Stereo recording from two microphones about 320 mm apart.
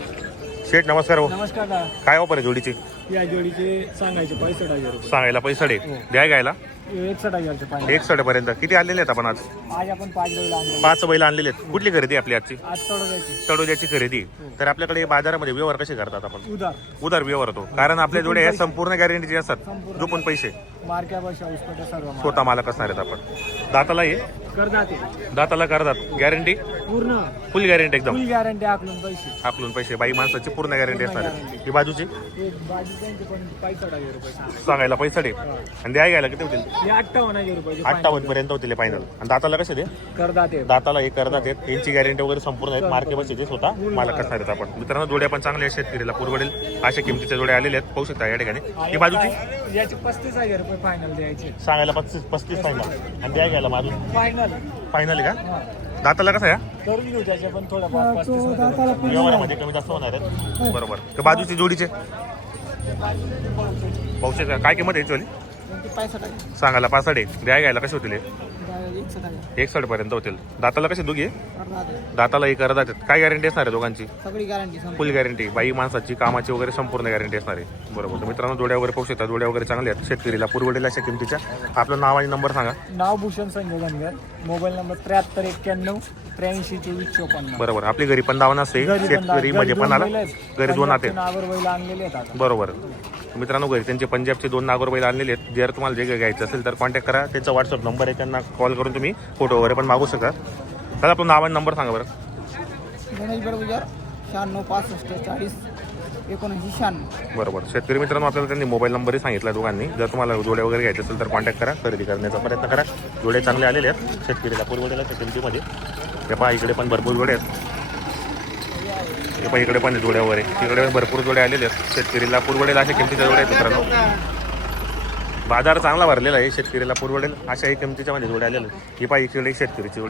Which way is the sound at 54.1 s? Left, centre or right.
Left.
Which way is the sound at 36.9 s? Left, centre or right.
Left.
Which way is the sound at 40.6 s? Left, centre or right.
Centre.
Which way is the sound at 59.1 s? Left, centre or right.
Centre.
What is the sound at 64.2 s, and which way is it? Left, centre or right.
A man's voice, centre.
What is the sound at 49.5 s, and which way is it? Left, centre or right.
Speech, left.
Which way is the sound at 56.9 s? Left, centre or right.
Left.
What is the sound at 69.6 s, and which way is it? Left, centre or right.
A man's voice, centre.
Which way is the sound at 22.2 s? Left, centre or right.
Centre.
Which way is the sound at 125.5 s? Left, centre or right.
Centre.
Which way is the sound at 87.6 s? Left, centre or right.
Centre.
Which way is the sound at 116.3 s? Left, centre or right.
Centre.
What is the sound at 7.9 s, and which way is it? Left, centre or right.
A man's voice, centre.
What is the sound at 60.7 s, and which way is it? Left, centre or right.
Speech, centre.